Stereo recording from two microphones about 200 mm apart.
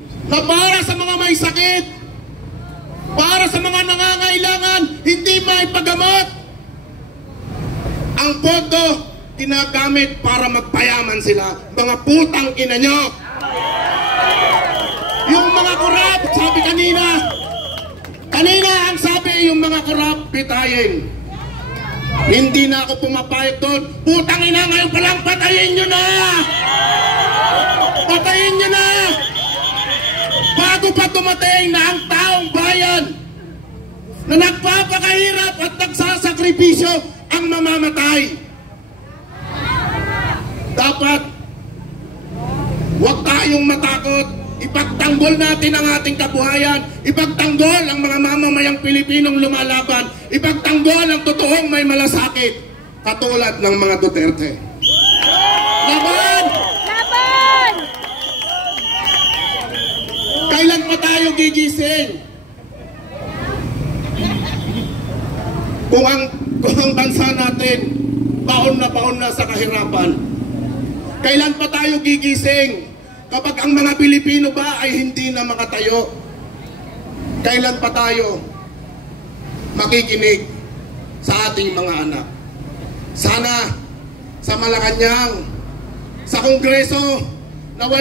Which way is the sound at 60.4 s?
40° right (ahead or behind).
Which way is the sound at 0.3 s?
40° right (ahead or behind).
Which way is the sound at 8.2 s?
40° right (ahead or behind).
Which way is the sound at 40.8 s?
45° right (ahead or behind).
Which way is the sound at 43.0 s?
45° right (ahead or behind).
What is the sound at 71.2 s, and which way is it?
A man's voice, 40° right (ahead or behind).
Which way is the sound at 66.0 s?
40° right (ahead or behind).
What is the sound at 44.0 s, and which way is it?
Music, 45° right (ahead or behind).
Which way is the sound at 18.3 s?
40° right (ahead or behind).